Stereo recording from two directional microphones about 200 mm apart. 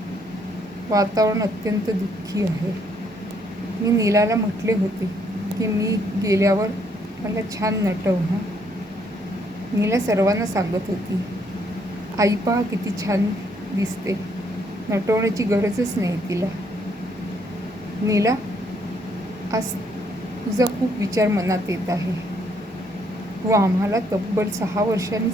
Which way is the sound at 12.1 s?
15° right (ahead or behind).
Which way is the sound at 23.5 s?
15° right (ahead or behind).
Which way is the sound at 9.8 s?
15° right (ahead or behind).